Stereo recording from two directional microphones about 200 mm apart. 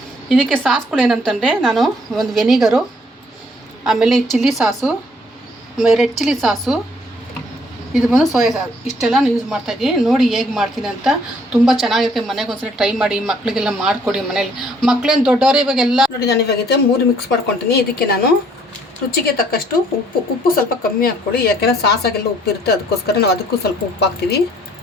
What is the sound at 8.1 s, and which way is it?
Speech, centre (ahead or behind).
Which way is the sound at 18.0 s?
50° left (ahead or behind).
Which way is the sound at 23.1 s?
50° left (ahead or behind).